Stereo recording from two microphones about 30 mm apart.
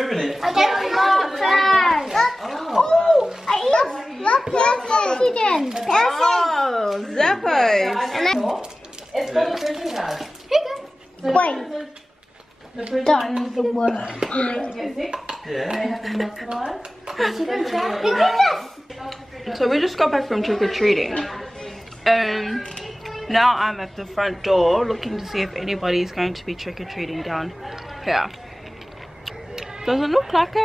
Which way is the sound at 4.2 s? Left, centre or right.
Left.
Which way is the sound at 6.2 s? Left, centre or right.
Centre.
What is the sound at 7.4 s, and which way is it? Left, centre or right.
A woman's voice, centre.